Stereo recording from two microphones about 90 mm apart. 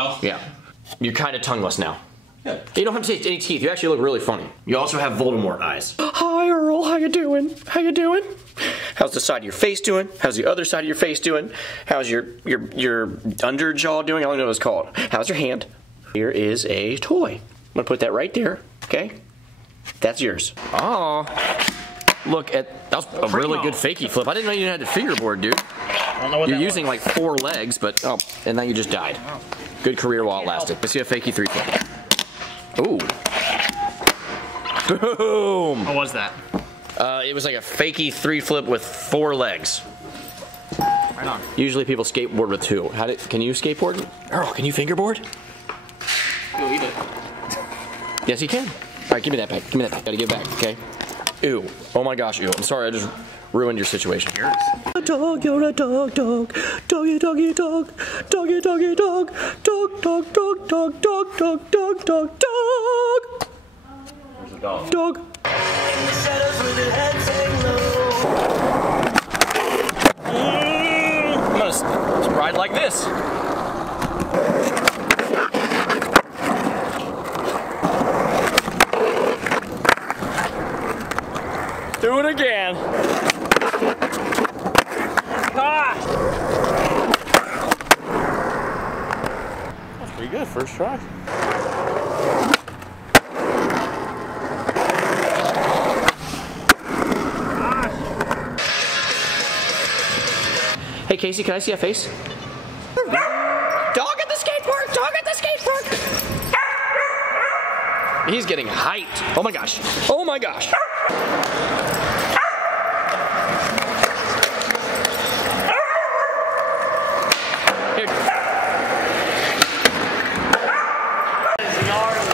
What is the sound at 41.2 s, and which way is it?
Speech, 20° right (ahead or behind).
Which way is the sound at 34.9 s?
20° right (ahead or behind).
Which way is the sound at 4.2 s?
20° right (ahead or behind).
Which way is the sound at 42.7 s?
35° right (ahead or behind).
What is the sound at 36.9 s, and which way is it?
Speech, 75° right (ahead or behind).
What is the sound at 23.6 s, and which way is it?
Speech, 20° right (ahead or behind).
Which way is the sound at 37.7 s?
15° right (ahead or behind).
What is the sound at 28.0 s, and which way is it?
Speech, 30° right (ahead or behind).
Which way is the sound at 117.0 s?
30° right (ahead or behind).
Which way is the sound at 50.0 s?
15° right (ahead or behind).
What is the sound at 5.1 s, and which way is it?
Speech, 25° right (ahead or behind).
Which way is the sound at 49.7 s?
30° right (ahead or behind).